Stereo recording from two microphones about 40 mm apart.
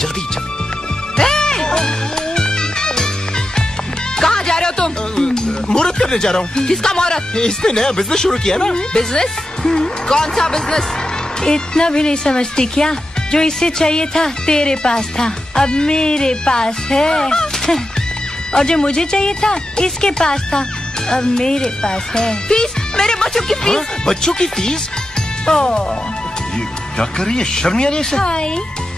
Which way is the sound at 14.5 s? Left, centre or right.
Centre.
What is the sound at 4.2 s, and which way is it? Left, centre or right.
Speech, centre.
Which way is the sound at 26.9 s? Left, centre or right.
Centre.